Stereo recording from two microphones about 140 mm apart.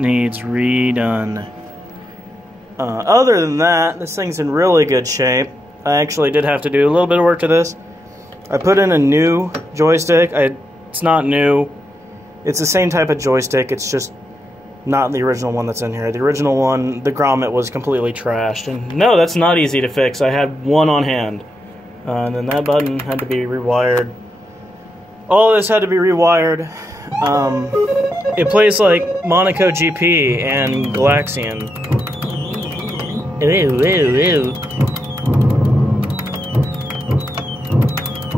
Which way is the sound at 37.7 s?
Centre (ahead or behind).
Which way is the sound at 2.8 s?
20° right (ahead or behind).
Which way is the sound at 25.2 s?
10° right (ahead or behind).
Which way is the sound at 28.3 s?
10° right (ahead or behind).